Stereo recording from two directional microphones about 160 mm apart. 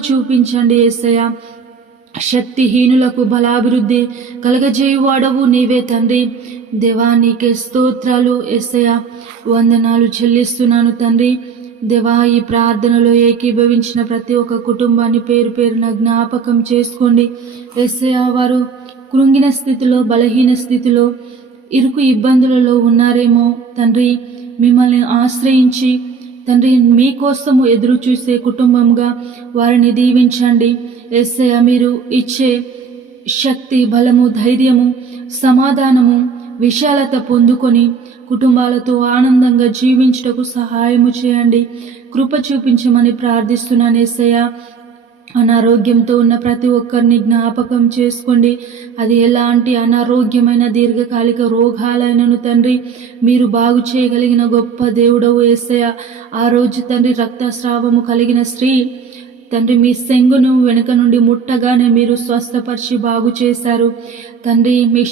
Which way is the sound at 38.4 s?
50° right (ahead or behind).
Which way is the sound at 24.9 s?
45° right (ahead or behind).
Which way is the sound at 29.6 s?
50° right (ahead or behind).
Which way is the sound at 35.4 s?
45° right (ahead or behind).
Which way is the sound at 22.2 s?
45° right (ahead or behind).